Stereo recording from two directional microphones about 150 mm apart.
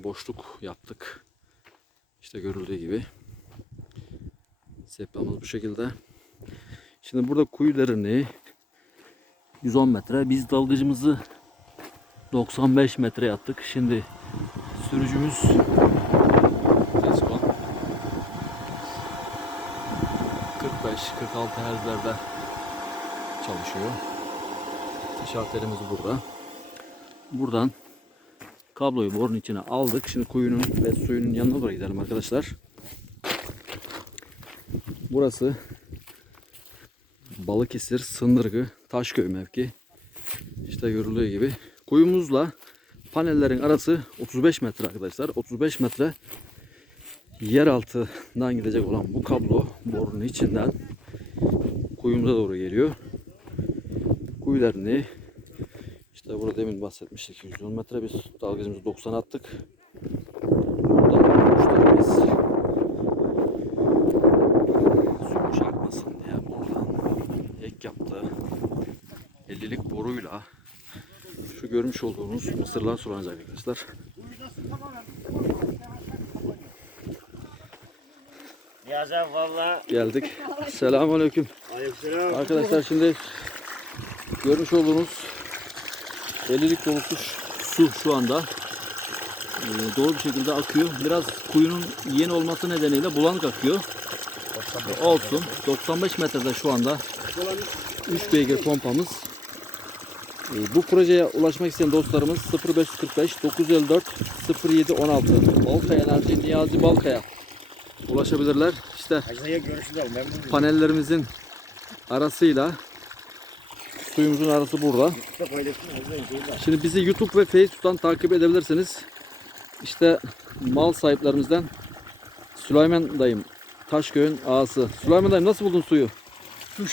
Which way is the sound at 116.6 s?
Centre (ahead or behind).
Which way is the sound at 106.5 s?
5° left (ahead or behind).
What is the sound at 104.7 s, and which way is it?
Speech, centre (ahead or behind).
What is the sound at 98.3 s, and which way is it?
Speech, 5° left (ahead or behind).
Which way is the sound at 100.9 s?
Centre (ahead or behind).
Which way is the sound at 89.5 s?
15° right (ahead or behind).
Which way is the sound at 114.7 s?
15° right (ahead or behind).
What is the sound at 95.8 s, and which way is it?
Speech, centre (ahead or behind).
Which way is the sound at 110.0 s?
20° right (ahead or behind).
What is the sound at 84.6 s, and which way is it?
Speech, 5° left (ahead or behind).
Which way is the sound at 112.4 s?
Centre (ahead or behind).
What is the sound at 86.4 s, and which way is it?
Speech, 10° right (ahead or behind).